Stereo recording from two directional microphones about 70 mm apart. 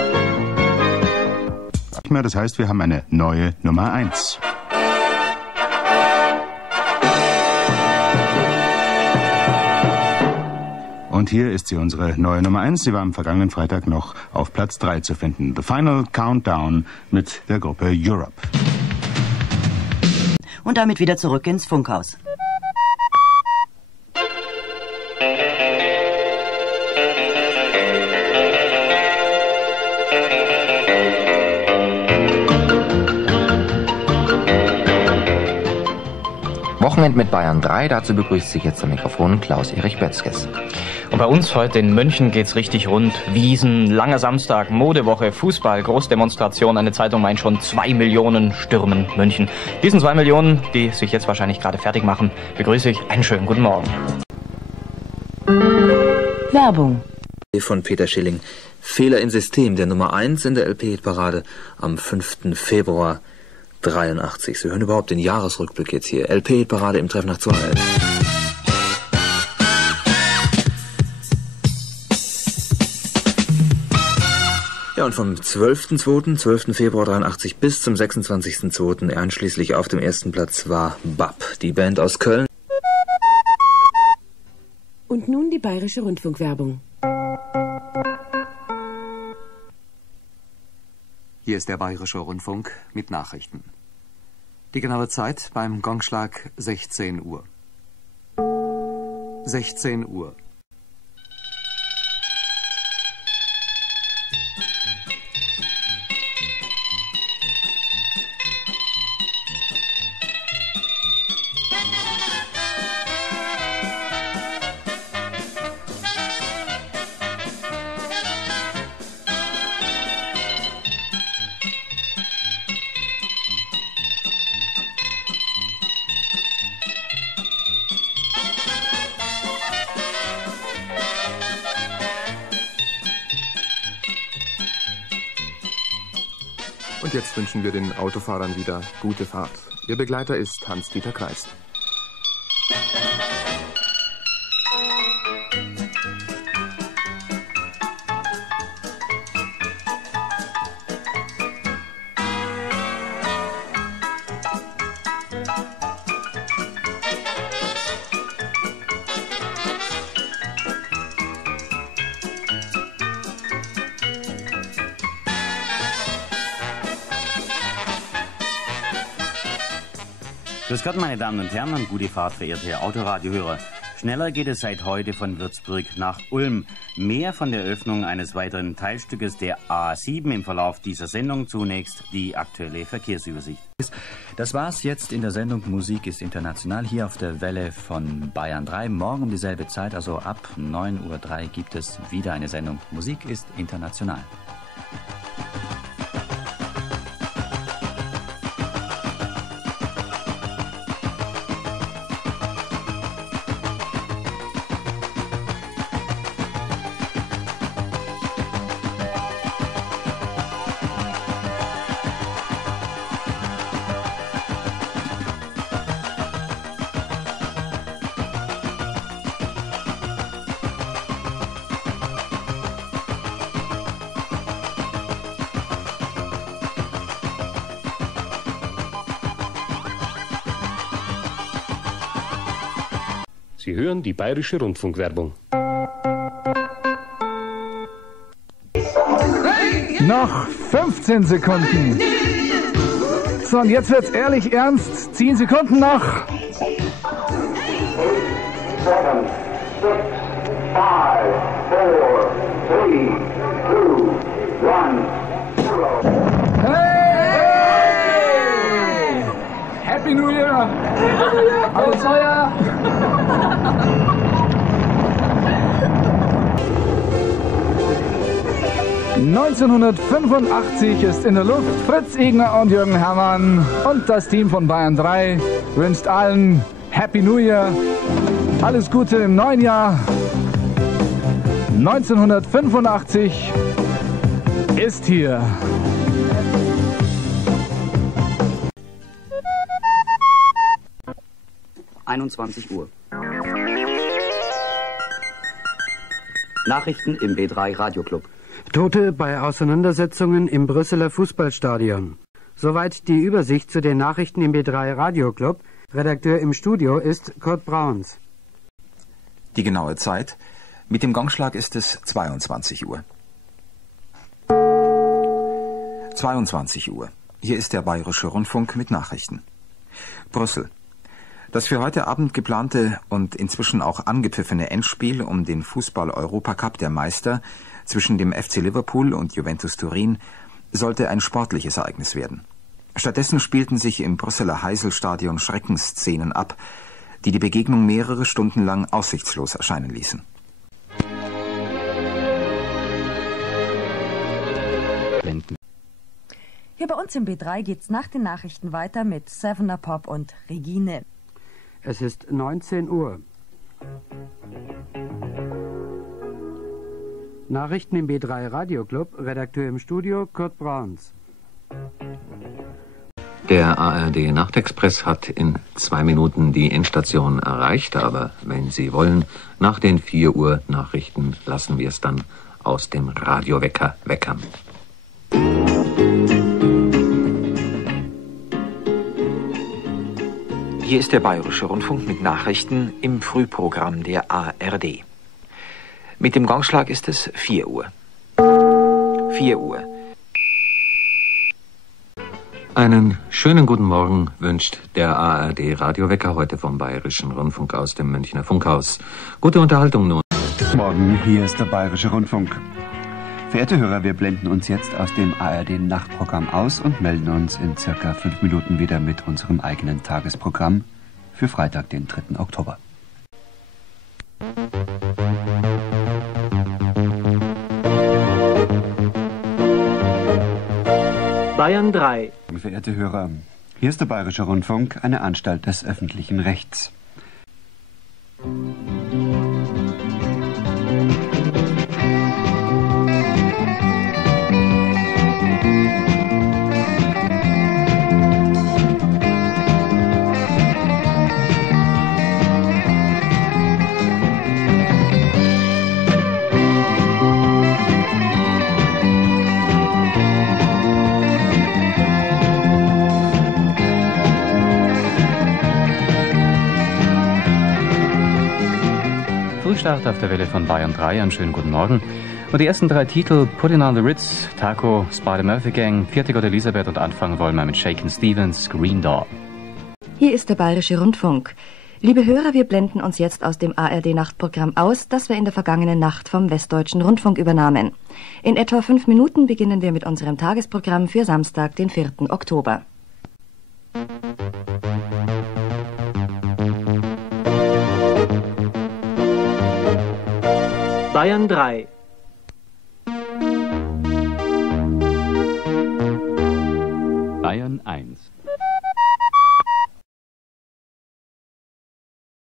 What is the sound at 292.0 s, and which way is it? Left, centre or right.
Music, left.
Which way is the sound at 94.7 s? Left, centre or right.
Left.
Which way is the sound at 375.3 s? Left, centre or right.
Centre.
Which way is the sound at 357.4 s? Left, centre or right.
Left.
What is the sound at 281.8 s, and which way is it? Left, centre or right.
Speech, left.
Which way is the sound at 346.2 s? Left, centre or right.
Left.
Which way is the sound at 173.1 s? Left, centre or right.
Left.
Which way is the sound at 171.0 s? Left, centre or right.
Left.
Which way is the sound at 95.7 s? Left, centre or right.
Left.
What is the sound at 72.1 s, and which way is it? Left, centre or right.
Music, centre.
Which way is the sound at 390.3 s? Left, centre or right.
Right.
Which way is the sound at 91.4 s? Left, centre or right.
Left.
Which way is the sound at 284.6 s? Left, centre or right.
Left.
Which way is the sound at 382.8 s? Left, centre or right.
Right.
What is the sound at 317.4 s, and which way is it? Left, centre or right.
Speech, left.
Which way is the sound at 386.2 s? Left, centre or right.
Right.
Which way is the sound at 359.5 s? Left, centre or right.
Left.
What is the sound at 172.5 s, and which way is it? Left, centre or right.
Speech, left.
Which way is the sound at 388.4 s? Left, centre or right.
Right.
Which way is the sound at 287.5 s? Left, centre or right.
Left.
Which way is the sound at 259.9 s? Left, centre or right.
Left.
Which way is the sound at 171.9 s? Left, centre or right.
Left.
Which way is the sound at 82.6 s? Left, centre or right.
Left.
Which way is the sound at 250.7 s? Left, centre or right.
Left.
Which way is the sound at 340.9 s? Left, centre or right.
Centre.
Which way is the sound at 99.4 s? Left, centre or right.
Left.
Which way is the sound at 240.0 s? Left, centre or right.
Left.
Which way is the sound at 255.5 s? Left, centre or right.
Left.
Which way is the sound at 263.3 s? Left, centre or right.
Left.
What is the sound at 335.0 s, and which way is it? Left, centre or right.
Speech, left.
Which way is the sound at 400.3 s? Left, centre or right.
Right.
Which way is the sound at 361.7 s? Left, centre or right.
Left.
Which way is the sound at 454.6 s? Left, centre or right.
Right.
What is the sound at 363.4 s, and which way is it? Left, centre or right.
Speech, right.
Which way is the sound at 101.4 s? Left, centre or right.
Left.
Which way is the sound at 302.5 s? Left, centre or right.
Left.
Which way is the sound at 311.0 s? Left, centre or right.
Left.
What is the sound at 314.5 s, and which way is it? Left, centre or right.
Music, left.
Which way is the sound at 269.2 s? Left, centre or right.
Left.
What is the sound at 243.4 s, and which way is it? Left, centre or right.
Speech, left.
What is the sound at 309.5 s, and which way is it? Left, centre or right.
Speech, left.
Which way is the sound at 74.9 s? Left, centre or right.
Centre.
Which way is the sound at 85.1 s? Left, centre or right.
Left.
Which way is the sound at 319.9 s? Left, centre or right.
Left.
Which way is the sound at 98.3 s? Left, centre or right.
Left.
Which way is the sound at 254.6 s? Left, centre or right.
Left.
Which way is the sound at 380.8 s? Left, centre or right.
Right.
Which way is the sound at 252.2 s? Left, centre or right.
Left.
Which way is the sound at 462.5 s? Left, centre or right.
Right.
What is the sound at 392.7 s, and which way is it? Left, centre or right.
Speech, right.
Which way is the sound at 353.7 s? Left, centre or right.
Left.